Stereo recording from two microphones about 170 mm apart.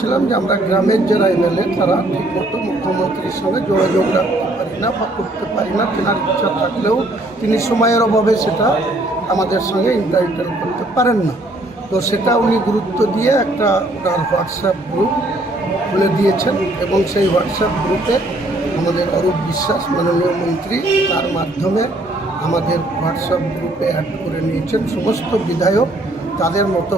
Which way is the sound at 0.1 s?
20° left (ahead or behind).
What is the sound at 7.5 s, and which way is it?
A man's voice, 15° left (ahead or behind).